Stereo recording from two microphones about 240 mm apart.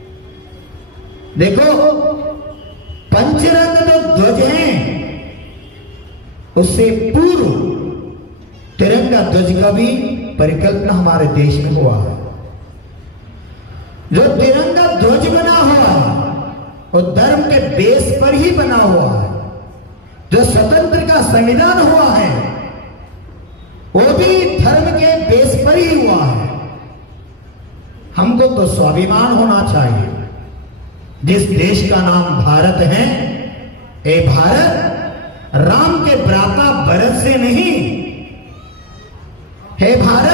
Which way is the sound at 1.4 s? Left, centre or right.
Right.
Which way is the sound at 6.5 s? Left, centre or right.
Right.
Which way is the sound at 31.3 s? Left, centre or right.
Right.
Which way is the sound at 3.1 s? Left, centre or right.
Right.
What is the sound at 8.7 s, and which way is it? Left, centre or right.
A man's voice, right.